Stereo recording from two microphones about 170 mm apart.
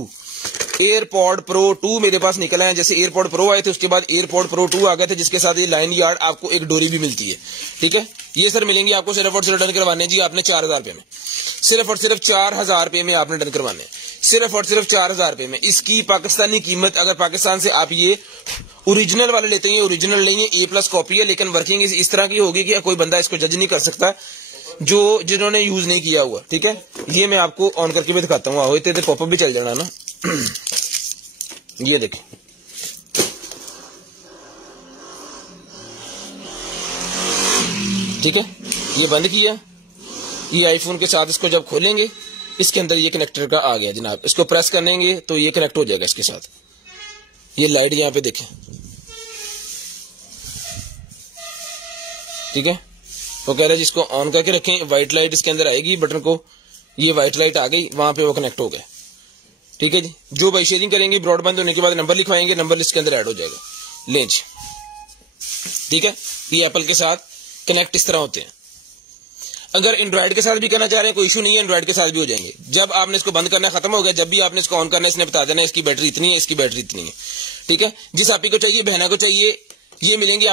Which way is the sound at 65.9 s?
30° right (ahead or behind).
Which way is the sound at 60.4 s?
25° right (ahead or behind).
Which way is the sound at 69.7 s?
25° right (ahead or behind).